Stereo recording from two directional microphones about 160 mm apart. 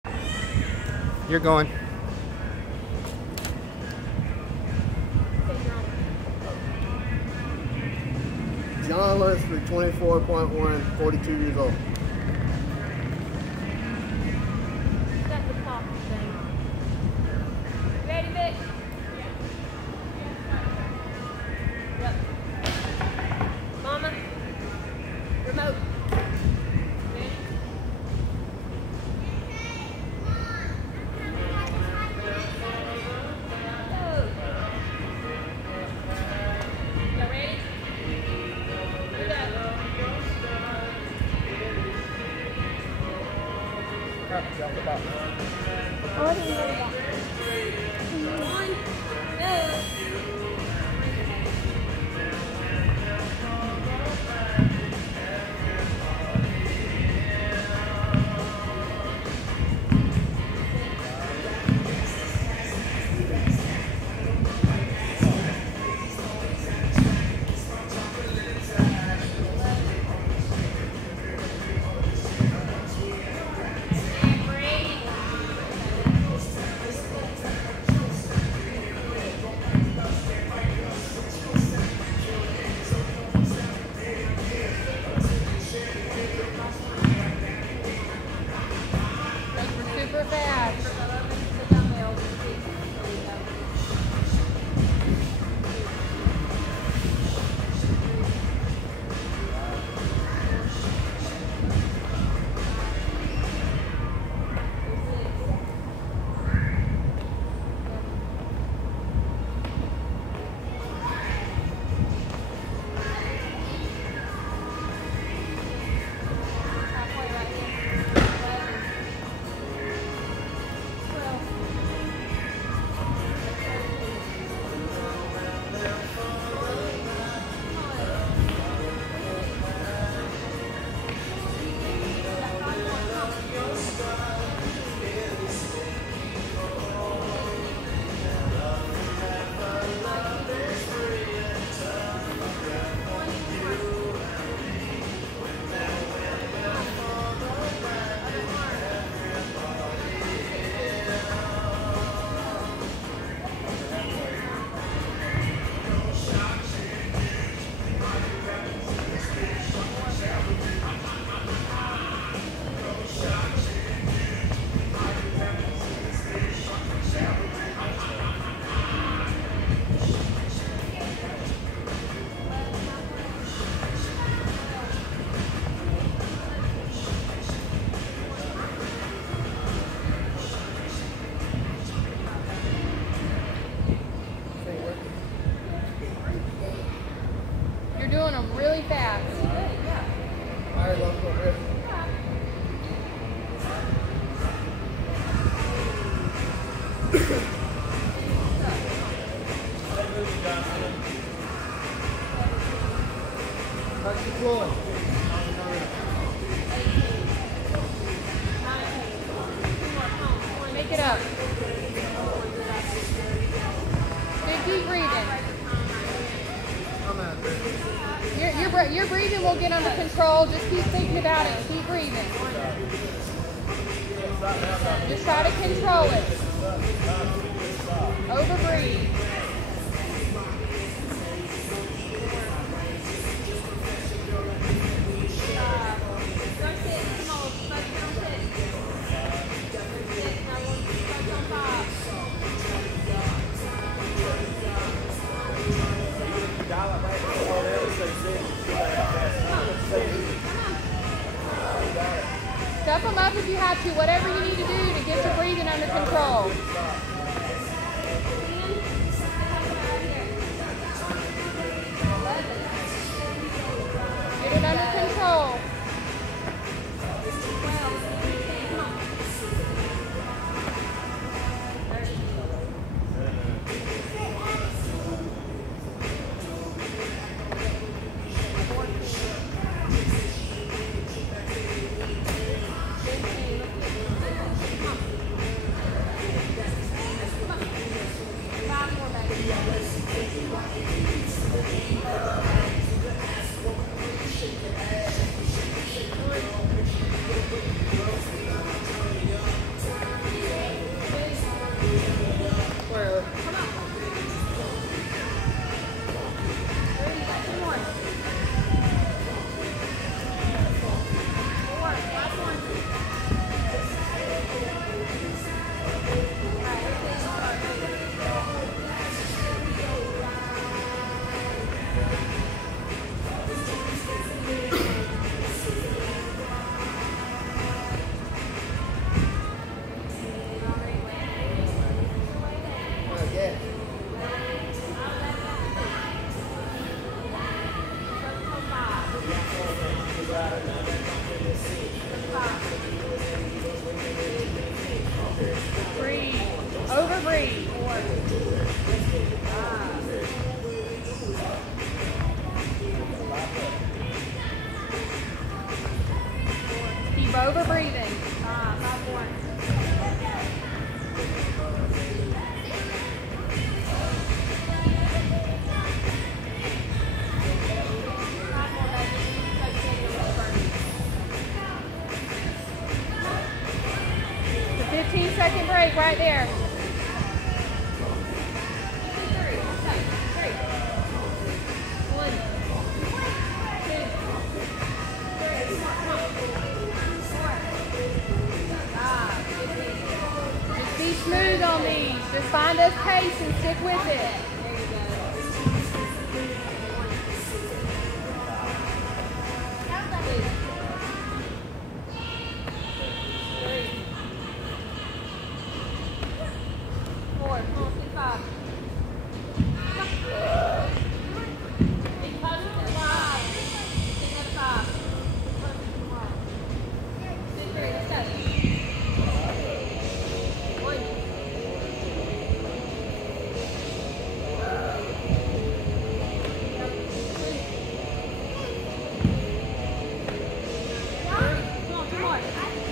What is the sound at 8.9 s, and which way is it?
Speech, 20° right (ahead or behind).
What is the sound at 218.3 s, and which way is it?
Chatter, 20° left (ahead or behind).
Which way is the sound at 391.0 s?
15° left (ahead or behind).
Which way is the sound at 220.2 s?
20° left (ahead or behind).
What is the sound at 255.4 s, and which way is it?
Speech, 20° left (ahead or behind).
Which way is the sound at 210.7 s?
15° left (ahead or behind).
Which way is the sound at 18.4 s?
10° left (ahead or behind).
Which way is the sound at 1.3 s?
10° right (ahead or behind).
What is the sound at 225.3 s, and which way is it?
Speech, 20° left (ahead or behind).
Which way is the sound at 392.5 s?
15° left (ahead or behind).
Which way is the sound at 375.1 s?
15° left (ahead or behind).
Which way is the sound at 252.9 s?
20° left (ahead or behind).